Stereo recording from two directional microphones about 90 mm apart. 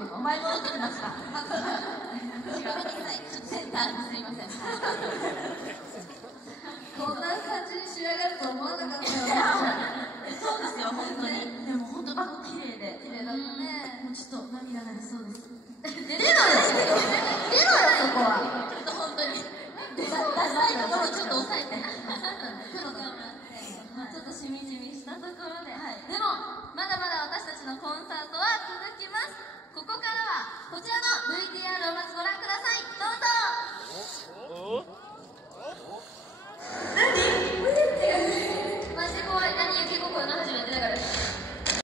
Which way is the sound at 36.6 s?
20° left (ahead or behind).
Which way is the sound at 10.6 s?
20° left (ahead or behind).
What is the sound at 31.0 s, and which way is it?
Child singing, 20° left (ahead or behind).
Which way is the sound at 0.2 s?
15° left (ahead or behind).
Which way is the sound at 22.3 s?
20° left (ahead or behind).